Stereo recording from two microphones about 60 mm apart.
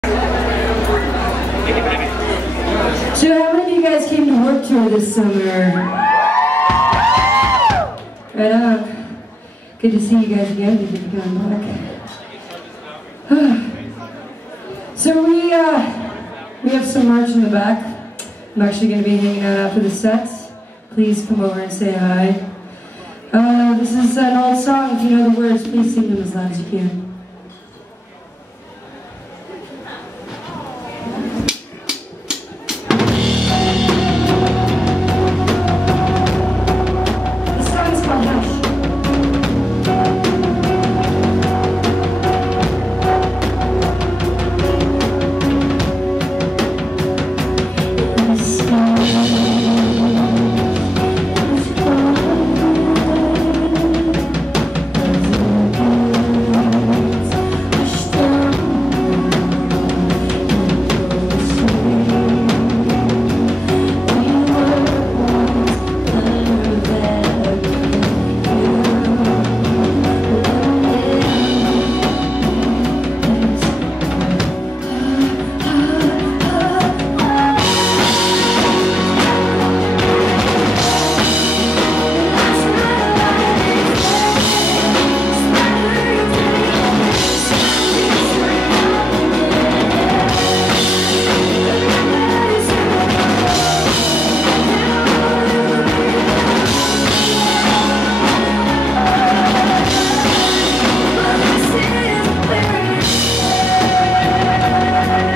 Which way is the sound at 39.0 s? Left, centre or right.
Centre.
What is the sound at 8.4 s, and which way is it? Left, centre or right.
Speech, left.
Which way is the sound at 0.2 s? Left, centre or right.
Left.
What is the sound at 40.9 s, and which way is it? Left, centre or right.
Music, centre.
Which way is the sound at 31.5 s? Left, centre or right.
Centre.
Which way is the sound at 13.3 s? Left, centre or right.
Left.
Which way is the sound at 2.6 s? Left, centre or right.
Left.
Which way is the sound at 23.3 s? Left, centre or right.
Left.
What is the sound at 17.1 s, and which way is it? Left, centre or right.
Speech, left.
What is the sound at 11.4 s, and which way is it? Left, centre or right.
Speech, left.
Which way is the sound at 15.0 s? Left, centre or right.
Left.